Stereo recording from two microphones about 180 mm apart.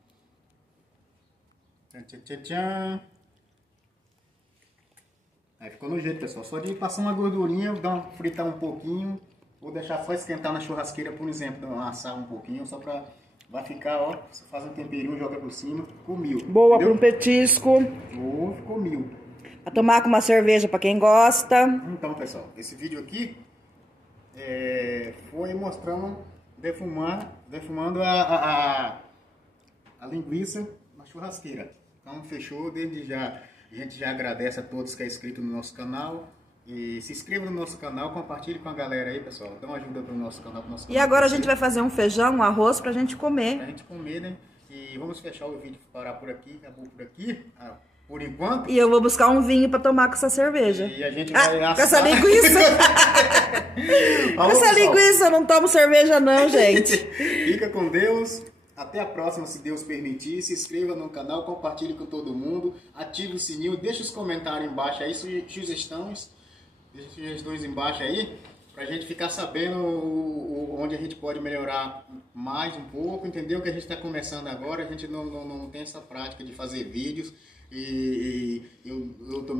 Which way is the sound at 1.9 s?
20° right (ahead or behind).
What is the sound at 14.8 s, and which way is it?
A man's voice, 5° right (ahead or behind).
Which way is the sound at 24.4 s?
15° right (ahead or behind).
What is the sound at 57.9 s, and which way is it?
Speech, 15° right (ahead or behind).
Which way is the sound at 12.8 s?
5° right (ahead or behind).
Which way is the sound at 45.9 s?
10° right (ahead or behind).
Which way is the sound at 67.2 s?
5° right (ahead or behind).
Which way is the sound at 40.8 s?
Centre (ahead or behind).